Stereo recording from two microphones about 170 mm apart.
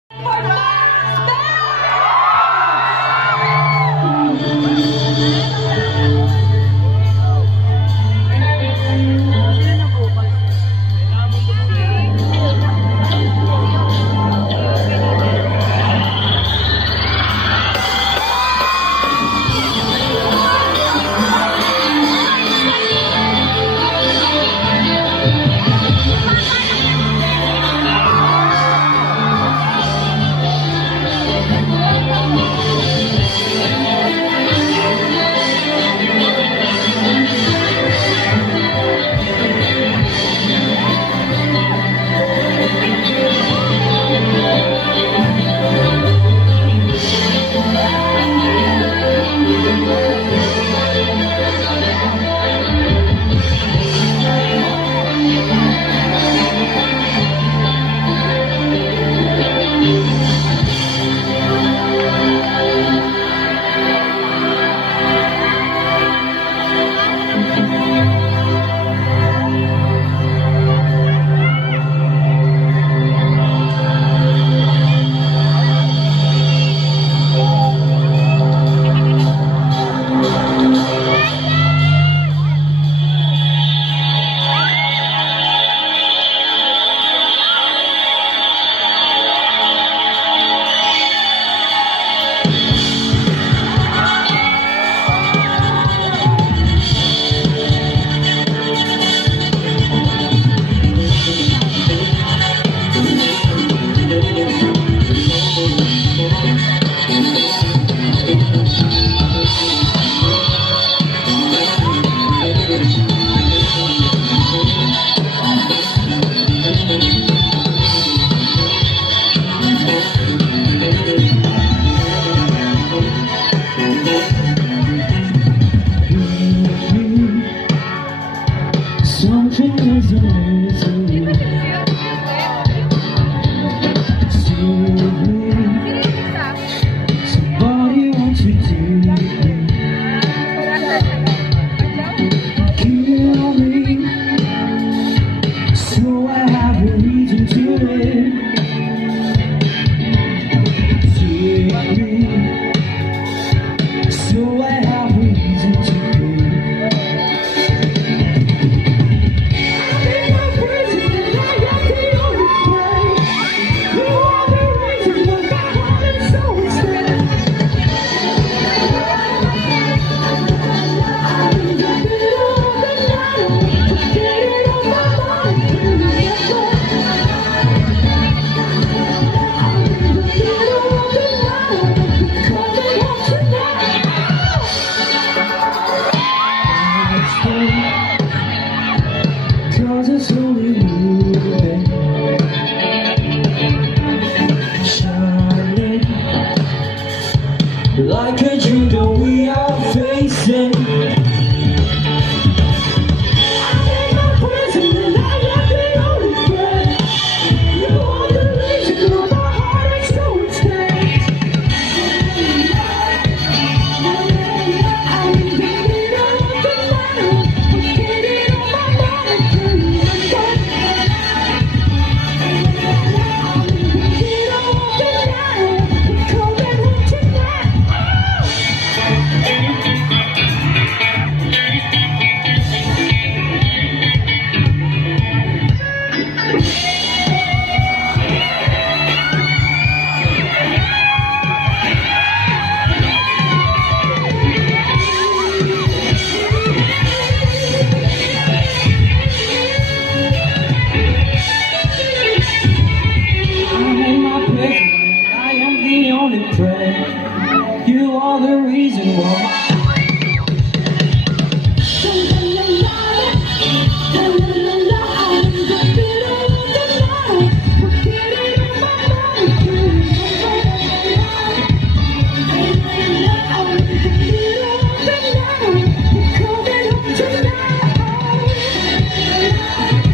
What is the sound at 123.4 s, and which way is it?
Music, 35° left (ahead or behind).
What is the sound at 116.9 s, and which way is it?
Music, 30° left (ahead or behind).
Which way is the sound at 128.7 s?
35° left (ahead or behind).